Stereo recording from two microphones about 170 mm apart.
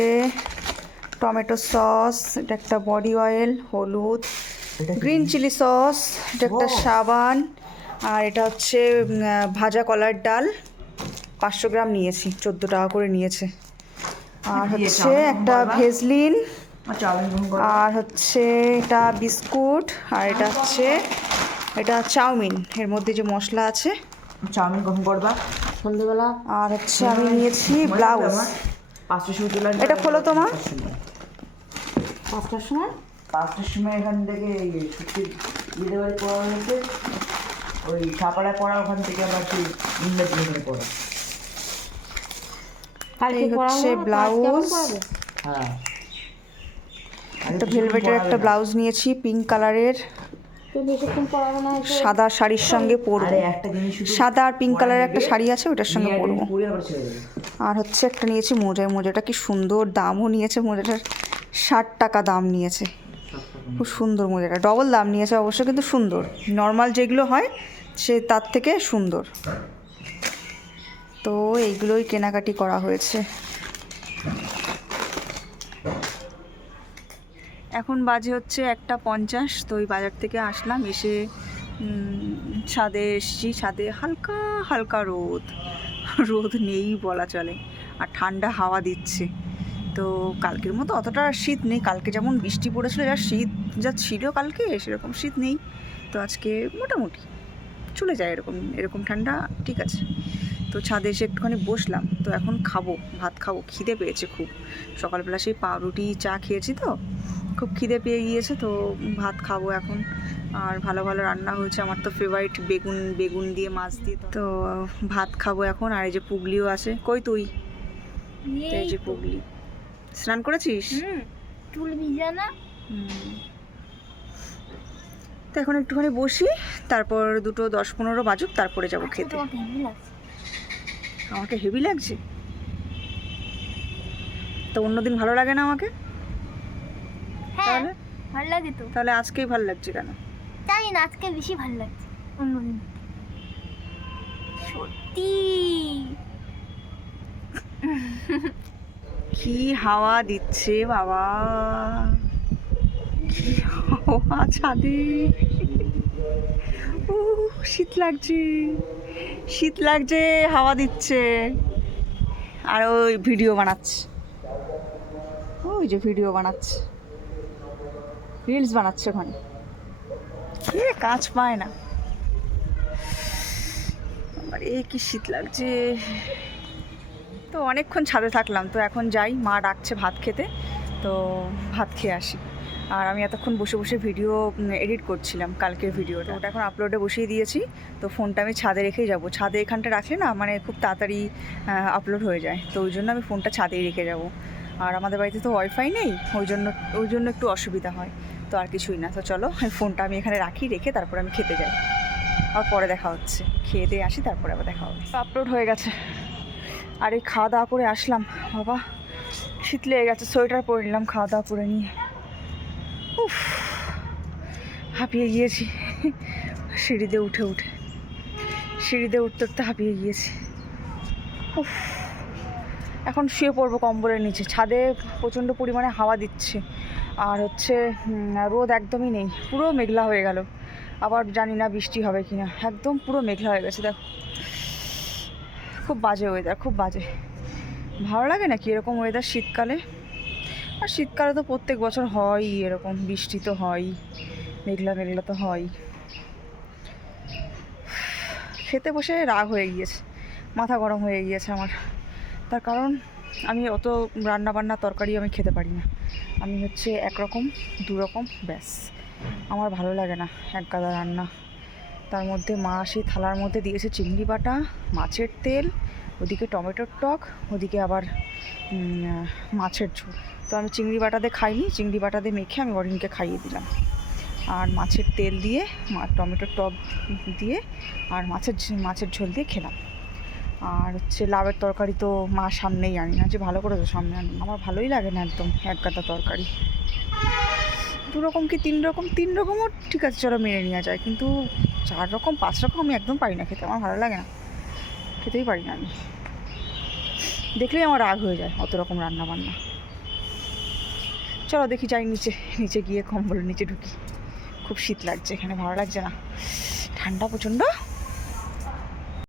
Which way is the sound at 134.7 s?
10° right (ahead or behind).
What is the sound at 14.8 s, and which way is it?
Speech, 5° right (ahead or behind).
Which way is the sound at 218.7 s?
10° right (ahead or behind).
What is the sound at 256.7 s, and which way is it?
Speech, 5° right (ahead or behind).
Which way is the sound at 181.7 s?
Centre (ahead or behind).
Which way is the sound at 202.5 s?
5° left (ahead or behind).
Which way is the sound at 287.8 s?
Centre (ahead or behind).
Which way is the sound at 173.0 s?
15° right (ahead or behind).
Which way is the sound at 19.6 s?
5° right (ahead or behind).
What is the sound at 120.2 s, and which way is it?
Speech, 10° right (ahead or behind).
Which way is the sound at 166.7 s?
40° right (ahead or behind).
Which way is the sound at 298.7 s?
15° left (ahead or behind).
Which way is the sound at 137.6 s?
5° left (ahead or behind).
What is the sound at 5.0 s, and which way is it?
Speech, 5° right (ahead or behind).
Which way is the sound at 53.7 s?
10° right (ahead or behind).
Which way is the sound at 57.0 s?
15° right (ahead or behind).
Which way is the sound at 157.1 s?
5° right (ahead or behind).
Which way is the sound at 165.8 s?
40° right (ahead or behind).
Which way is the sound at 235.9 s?
Centre (ahead or behind).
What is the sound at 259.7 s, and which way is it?
Speech, 5° right (ahead or behind).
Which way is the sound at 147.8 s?
5° left (ahead or behind).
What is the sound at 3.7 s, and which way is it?
Speech, 10° left (ahead or behind).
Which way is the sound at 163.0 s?
35° right (ahead or behind).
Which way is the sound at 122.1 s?
10° left (ahead or behind).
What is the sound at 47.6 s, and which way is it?
Speech, 10° right (ahead or behind).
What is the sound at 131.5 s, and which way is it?
Speech, 5° right (ahead or behind).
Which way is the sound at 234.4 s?
5° left (ahead or behind).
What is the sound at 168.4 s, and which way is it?
A woman's voice, 35° right (ahead or behind).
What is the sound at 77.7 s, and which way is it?
Speech, centre (ahead or behind).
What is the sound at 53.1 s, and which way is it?
Speech, 5° left (ahead or behind).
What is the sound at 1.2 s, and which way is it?
Speech, 5° right (ahead or behind).